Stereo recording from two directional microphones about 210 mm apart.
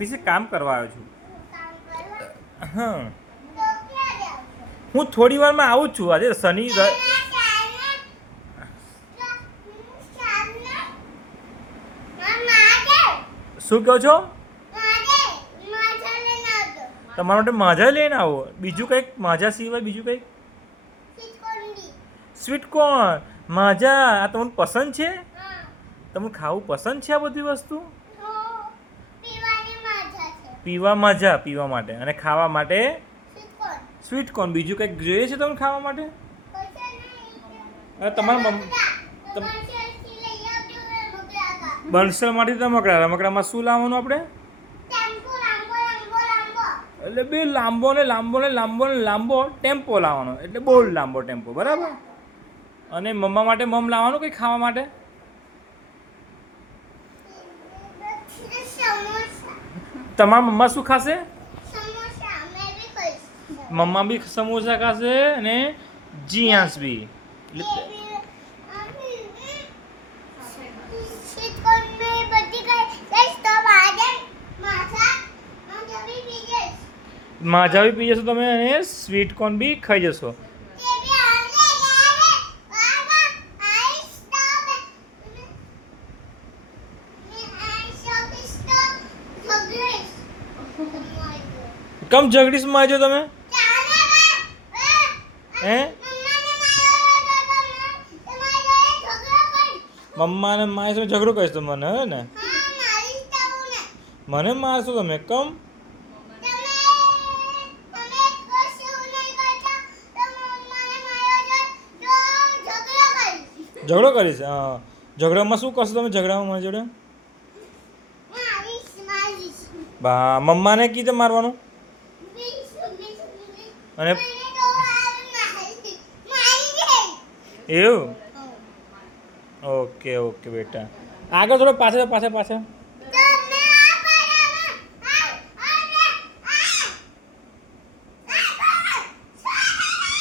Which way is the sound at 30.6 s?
10° right (ahead or behind).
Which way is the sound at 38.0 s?
25° right (ahead or behind).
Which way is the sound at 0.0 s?
10° right (ahead or behind).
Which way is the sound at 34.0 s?
20° right (ahead or behind).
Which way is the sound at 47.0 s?
15° right (ahead or behind).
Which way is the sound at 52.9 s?
25° right (ahead or behind).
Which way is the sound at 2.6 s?
10° right (ahead or behind).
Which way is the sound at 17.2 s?
5° right (ahead or behind).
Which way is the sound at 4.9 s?
10° right (ahead or behind).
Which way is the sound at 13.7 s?
20° right (ahead or behind).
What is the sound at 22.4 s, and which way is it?
Speech, 5° right (ahead or behind).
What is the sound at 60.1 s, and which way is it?
A woman's voice, 15° right (ahead or behind).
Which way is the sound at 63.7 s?
15° right (ahead or behind).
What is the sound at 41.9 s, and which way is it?
A man's voice, 25° right (ahead or behind).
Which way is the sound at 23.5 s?
10° right (ahead or behind).